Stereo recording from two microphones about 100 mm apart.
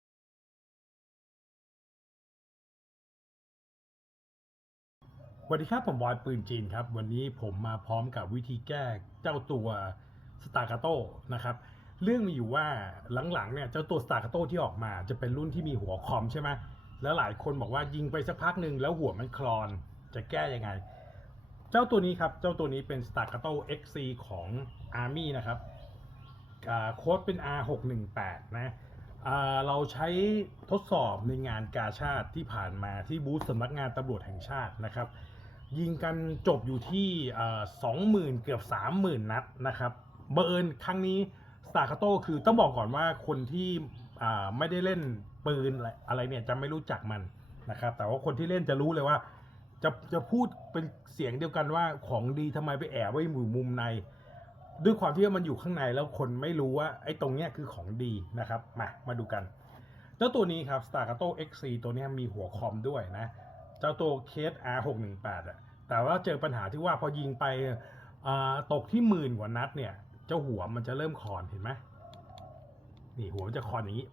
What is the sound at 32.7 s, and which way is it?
Speech, 20° left (ahead or behind).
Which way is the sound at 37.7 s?
5° left (ahead or behind).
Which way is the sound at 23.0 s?
5° left (ahead or behind).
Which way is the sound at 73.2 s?
10° left (ahead or behind).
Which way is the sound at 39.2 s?
20° left (ahead or behind).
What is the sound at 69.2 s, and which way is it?
Speech, 15° left (ahead or behind).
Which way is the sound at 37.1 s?
10° left (ahead or behind).